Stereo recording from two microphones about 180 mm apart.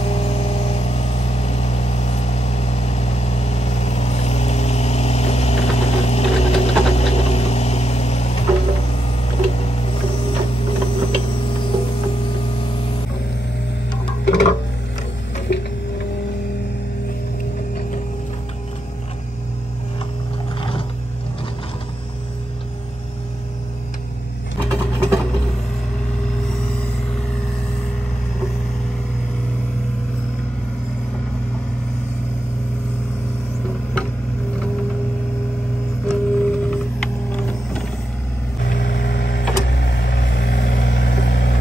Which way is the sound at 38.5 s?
65° left (ahead or behind).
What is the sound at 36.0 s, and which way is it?
Music, 5° left (ahead or behind).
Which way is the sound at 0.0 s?
35° left (ahead or behind).